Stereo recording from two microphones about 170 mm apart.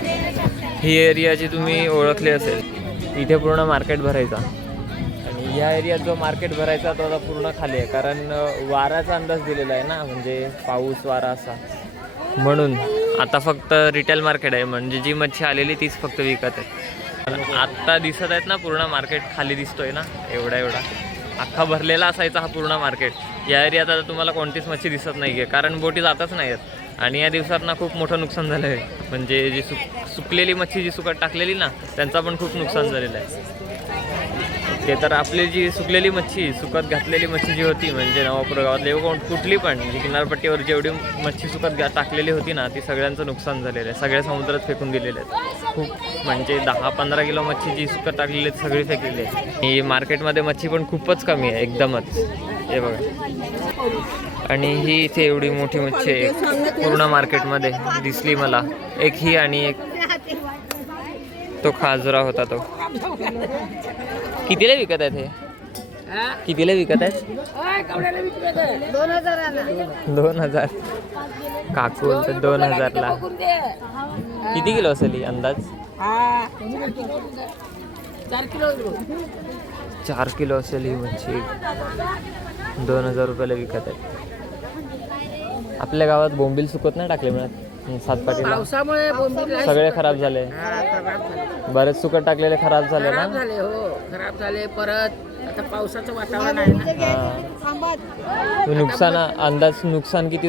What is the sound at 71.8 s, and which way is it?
Speech, 5° right (ahead or behind).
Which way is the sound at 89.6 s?
25° left (ahead or behind).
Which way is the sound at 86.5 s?
30° left (ahead or behind).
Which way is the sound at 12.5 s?
5° right (ahead or behind).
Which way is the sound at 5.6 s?
15° right (ahead or behind).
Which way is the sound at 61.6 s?
15° right (ahead or behind).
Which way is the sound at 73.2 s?
30° left (ahead or behind).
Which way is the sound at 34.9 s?
5° right (ahead or behind).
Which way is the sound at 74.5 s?
Centre (ahead or behind).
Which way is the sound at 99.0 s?
25° left (ahead or behind).